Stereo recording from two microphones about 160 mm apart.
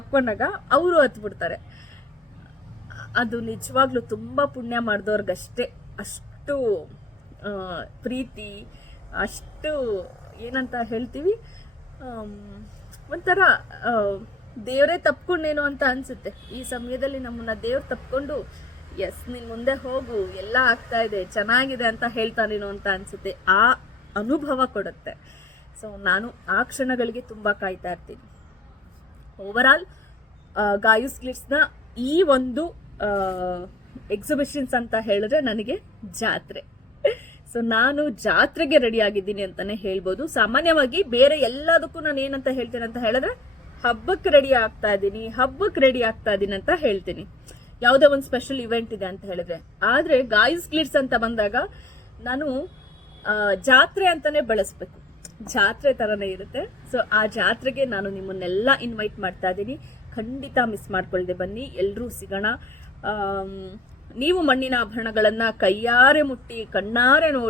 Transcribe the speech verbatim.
ಹಾಕೊಂಡಾಗ ಅವರು ಹತ್ಬಿಡ್ತಾರೆ. ಅದು ನಿಜವಾಗ್ಲೂ ತುಂಬ ಪುಣ್ಯ ಮಾಡಿದವ್ರಿಗಷ್ಟೇ ಅಷ್ಟು ಪ್ರೀತಿ, ಅಷ್ಟು ಏನಂತ ಹೇಳ್ತೀವಿ, ಒಂಥರ ದೇವರೇ ತಪ್ಕೊಂಡೇನೋ ಅಂತ ಅನಿಸುತ್ತೆ. ಈ ಸಮಯದಲ್ಲಿ ನಮ್ಮನ್ನ ದೇವ್ರು ತಪ್ಕೊಂಡು ಎಸ್ ನೀನು ಮುಂದೆ ಹೋಗು, ಎಲ್ಲ ಆಗ್ತಾ ಇದೆ, ಚೆನ್ನಾಗಿದೆ ಅಂತ ಹೇಳ್ತಾನೇನೋ ಅಂತ ಅನಿಸುತ್ತೆ. ಆ ಅನುಭವ ಕೊಡುತ್ತೆ. ಸೊ ನಾನು ಆ ಕ್ಷಣಗಳಿಗೆ ತುಂಬ ಕಾಯ್ತಾ ಇರ್ತೀನಿ. ಓವರಾಲ್ ಗಾಯಸ್ ಗ್ಲಿಟ್ಸ್ನ ಈ ಒಂದು ಎಕ್ಸಿಬಿಷನ್ಸ್ ಅಂತ ಹೇಳಿದ್ರೆ ನನಗೆ ಜಾತ್ರೆ. ಸೊ ನಾನು ಜಾತ್ರೆಗೆ ರೆಡಿ ಆಗಿದ್ದೀನಿ ಅಂತಾನೆ ಹೇಳ್ಬೋದು. ಸಾಮಾನ್ಯವಾಗಿ ಬೇರೆ ಎಲ್ಲದಕ್ಕೂ ನಾನು ಏನಂತ ಹೇಳ್ತೇನೆ ಅಂತ ಹೇಳಿದ್ರೆ ಹಬ್ಬಕ್ಕೆ ರೆಡಿ ಆಗ್ತಾ ಇದ್ದೀನಿ, ಹಬ್ಬಕ್ಕೆ ರೆಡಿ ಆಗ್ತಾ ಇದ್ದೀನಿ ಅಂತ ಹೇಳ್ತೀನಿ, ಯಾವುದೇ ಒಂದು ಸ್ಪೆಷಲ್ ಇವೆಂಟ್ ಇದೆ ಅಂತ ಹೇಳಿದ್ರೆ. ಆದ್ರೆ ಗಾಯ್ಸ್ ಗ್ಲಿಟ್ಸ್ ಅಂತ ಬಂದಾಗ ನಾನು ಜಾತ್ರೆ ಅಂತಾನೆ ಬಳಸ್ಬೇಕು, ಜಾತ್ರೆ ತರನೇ ಇರುತ್ತೆ. ಸೊ ಆ ಜಾತ್ರೆಗೆ ನಾನು ನಿಮ್ಮನ್ನೆಲ್ಲ ಇನ್ವೈಟ್ ಮಾಡ್ತಾ ಇದ್ದೀನಿ. ಖಂಡಿತ ಮಿಸ್ ಮಾಡ್ಕೊಳ್ದೆ ಬನ್ನಿ, ಎಲ್ಲರೂ ಸಿಗೋಣ. ನೀವು ಮಣ್ಣಿನ ಆಭರಣಗಳನ್ನ ಕೈಯಾರೆ ಮುಟ್ಟಿ ಕಣ್ಣಾರೆ ನೋಡಿ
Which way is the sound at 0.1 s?
20° left (ahead or behind).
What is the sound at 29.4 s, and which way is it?
A woman's voice, 15° left (ahead or behind).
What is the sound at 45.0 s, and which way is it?
Speech, 15° left (ahead or behind).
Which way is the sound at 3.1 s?
10° left (ahead or behind).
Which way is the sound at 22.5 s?
10° left (ahead or behind).